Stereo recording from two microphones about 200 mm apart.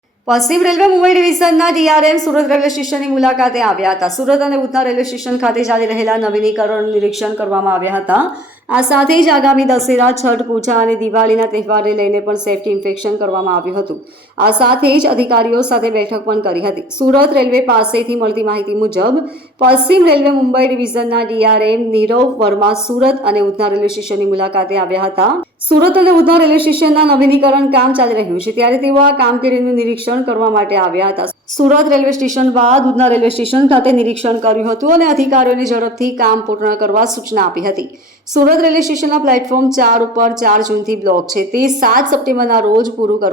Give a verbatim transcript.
પશ્ચિમ railway Mumbai ડિવિઝનના DRM Surat railway સ્ટેશનની મુલાકાતે આવ્યા હતા. સુરત અને ઉધના રેલવે સ્ટેશન ખાતે ચાલી રહેલા નવીનીકરણ નિરીક્ષણ કરવામાં આવ્યા હતા. આ સાથે જ આગામી દશેરા, છઠ પૂજા અને દિવાળીના તહેવારને લઈને પણ સેફટી ઇન્સ્પેક્શન કરવામાં આવ્યું હતું. આ સાથે જ અધિકારીઓ સાથે બેઠક પણ કરી હતી. સુરત રેલવે પાસેથી મળતી માહિતી મુજબ પશ્ચિમ રેલવે મુંબઈ ડિવિઝનના ડીઆરએમ નીરવ વર્મા સુરત અને ઉધના રેલવે સ્ટેશનની મુલાકાતે આવ્યા હતા. સુરત અને ઉધના રેલવે સ્ટેશનના નવીનીકરણ કામ ચાલી રહ્યું છે, ત્યારે તેઓ આ કામગીરીનું નિરીક્ષણ કરવા માટે આવ્યા હતા. સુરત રેલવે સ્ટેશન બાદ ઉધના રેલવે સ્ટેશન ખાતે નિરીક્ષણ કર્યું હતું અને અધિકારીઓને ઝડપથી કામ પૂર્ણ કરવા સૂચના આપી હતી. સુરત રેલવે સ્ટેશનના પ્લેટફોર્મ ચાર ઉપર ચાર જૂનથી બ્લોક છે, તે સાત સપ્ટેમ્બરના રોજ પૂરું કરવા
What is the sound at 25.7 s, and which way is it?
A woman's voice, 50° right (ahead or behind).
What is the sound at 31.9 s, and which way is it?
A woman's voice, 40° right (ahead or behind).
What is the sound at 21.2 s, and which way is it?
A woman's voice, 50° right (ahead or behind).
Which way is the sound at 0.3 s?
Centre (ahead or behind).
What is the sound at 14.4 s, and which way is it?
A woman's voice, 50° right (ahead or behind).